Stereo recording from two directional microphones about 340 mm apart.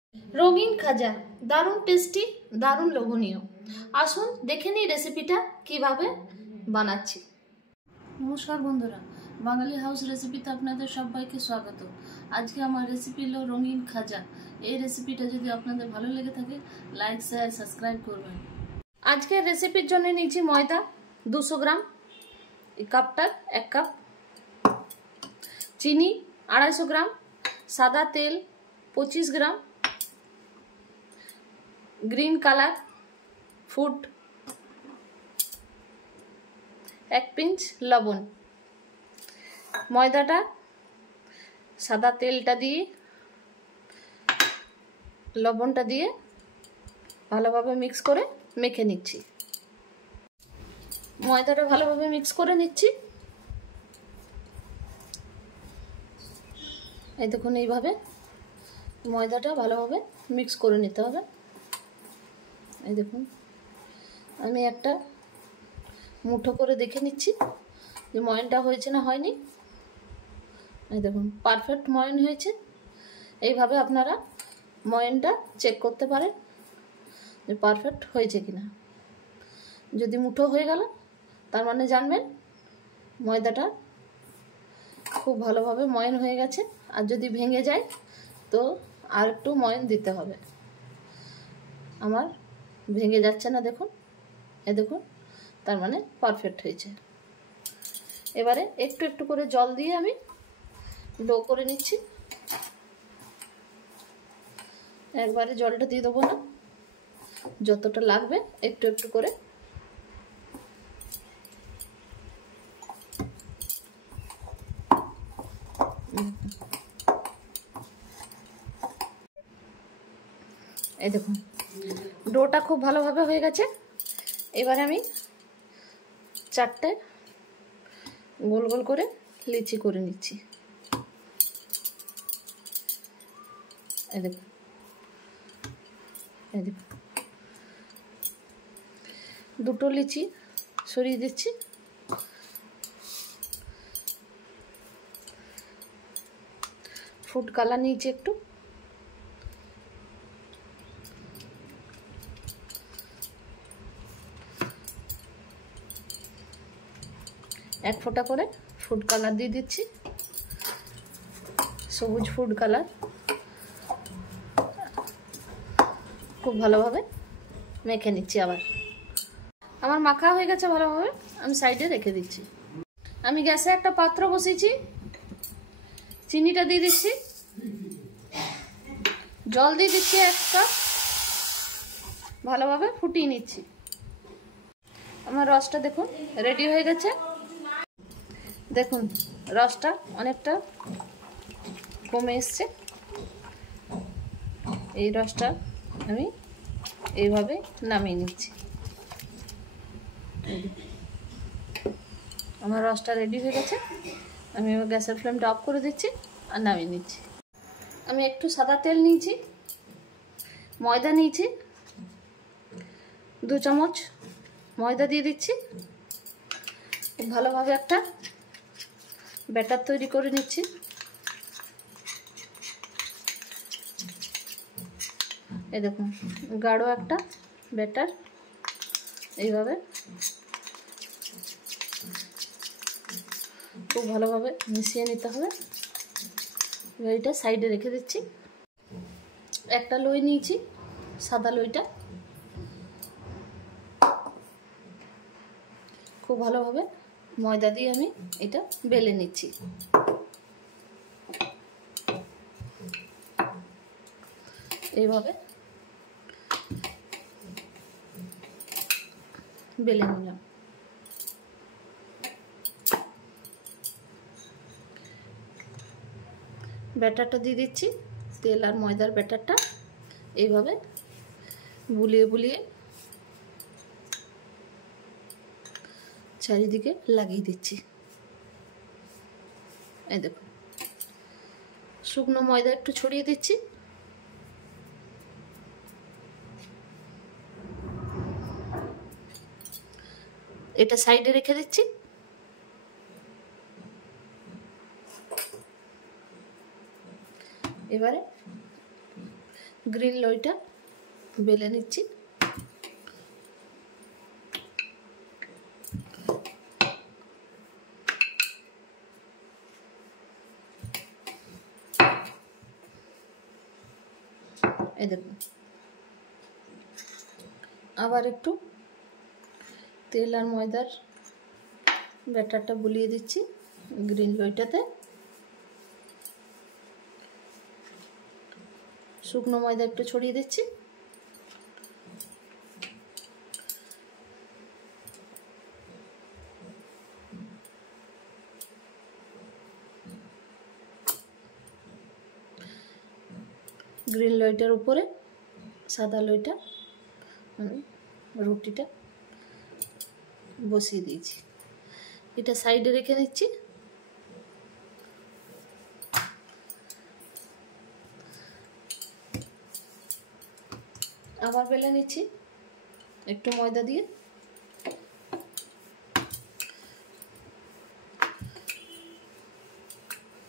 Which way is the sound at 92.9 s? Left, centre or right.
Centre.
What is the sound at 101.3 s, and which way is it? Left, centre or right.
A woman's voice, centre.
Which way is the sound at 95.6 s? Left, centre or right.
Centre.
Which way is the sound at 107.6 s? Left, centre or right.
Centre.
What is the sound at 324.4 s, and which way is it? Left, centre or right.
A woman's voice, centre.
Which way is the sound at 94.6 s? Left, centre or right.
Centre.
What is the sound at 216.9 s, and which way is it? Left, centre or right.
Speech, centre.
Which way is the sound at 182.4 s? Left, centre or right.
Centre.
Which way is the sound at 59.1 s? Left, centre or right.
Centre.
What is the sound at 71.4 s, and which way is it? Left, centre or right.
A woman's voice, centre.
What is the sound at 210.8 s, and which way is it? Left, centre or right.
Speech, centre.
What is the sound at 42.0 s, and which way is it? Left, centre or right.
A woman's voice, centre.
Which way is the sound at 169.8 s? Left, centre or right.
Centre.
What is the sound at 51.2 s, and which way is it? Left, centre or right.
Speech, centre.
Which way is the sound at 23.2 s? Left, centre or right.
Centre.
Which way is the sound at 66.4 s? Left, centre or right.
Centre.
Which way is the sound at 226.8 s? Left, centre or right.
Centre.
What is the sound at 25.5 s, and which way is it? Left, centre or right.
Speech, centre.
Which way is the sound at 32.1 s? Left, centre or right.
Centre.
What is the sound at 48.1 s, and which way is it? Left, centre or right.
Speech, centre.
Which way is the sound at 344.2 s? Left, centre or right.
Centre.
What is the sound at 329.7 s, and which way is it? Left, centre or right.
A woman's voice, centre.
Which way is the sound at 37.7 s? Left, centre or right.
Centre.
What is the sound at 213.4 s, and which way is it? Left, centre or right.
Speech, centre.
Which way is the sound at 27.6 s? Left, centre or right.
Centre.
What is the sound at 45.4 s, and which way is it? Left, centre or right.
A woman's voice, centre.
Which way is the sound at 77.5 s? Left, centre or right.
Centre.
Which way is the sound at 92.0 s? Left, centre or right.
Centre.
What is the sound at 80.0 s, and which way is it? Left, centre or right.
A woman's voice, centre.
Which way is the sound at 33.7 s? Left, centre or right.
Centre.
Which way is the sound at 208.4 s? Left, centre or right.
Centre.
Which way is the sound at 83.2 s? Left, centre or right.
Centre.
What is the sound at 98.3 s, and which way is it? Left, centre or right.
A woman's voice, centre.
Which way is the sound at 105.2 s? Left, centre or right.
Centre.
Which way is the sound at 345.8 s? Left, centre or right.
Centre.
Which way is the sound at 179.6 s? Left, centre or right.
Centre.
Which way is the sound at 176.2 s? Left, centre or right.
Centre.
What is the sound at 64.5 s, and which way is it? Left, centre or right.
Speech, centre.